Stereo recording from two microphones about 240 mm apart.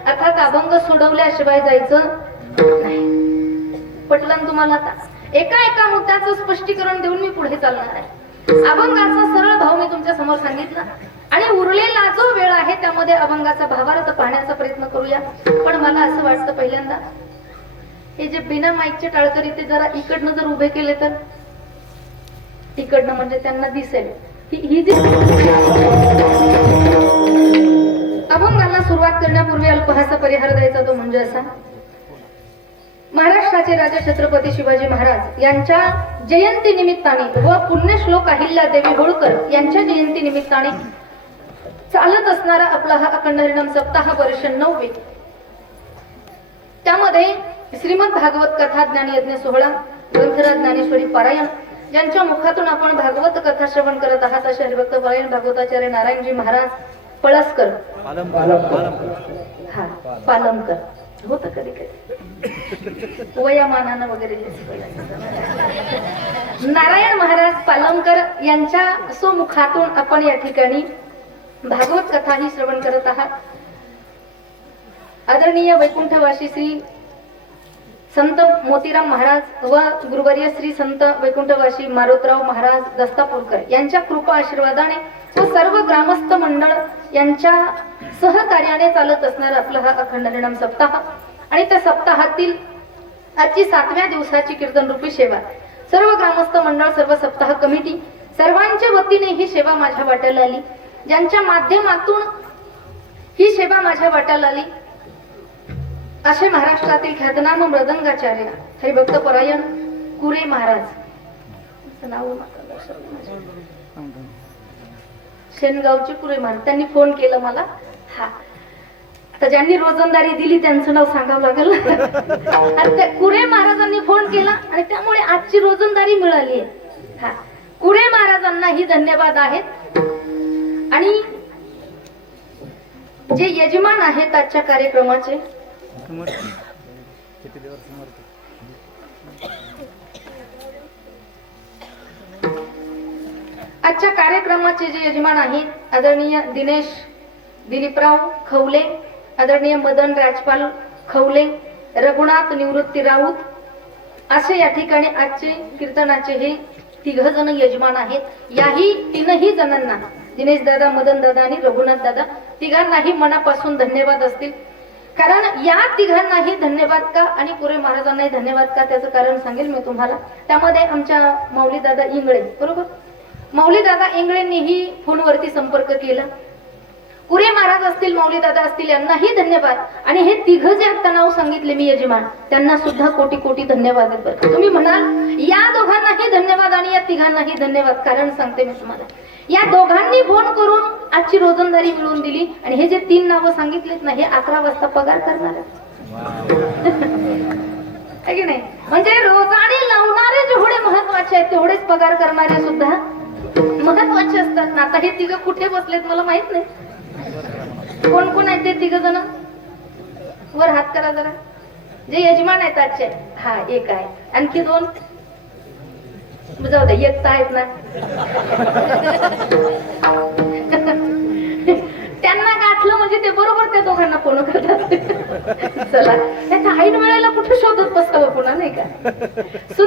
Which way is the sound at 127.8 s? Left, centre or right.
Right.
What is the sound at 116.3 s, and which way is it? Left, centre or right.
A woman's voice, right.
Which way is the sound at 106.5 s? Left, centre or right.
Right.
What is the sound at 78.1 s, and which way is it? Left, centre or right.
A woman's voice, right.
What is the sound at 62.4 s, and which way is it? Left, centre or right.
Cough, right.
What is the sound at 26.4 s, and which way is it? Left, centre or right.
Music, right.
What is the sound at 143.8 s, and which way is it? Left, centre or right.
A woman's voice, right.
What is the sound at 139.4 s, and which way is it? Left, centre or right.
Music, left.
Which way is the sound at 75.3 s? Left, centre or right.
Right.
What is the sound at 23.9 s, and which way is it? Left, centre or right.
A woman's voice, right.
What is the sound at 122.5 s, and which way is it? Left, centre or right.
A woman's voice, right.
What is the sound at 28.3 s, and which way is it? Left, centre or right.
A woman's voice, right.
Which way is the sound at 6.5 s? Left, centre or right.
Right.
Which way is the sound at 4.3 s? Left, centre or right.
Right.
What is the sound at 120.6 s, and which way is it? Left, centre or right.
A woman's voice, right.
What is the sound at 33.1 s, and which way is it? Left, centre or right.
A woman's voice, right.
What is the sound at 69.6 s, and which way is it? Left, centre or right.
A woman's voice, right.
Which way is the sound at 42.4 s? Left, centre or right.
Right.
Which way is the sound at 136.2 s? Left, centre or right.
Right.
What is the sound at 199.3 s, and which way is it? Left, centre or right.
A woman's voice, right.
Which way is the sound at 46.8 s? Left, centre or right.
Right.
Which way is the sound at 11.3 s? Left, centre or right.
Right.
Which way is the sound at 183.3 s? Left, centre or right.
Right.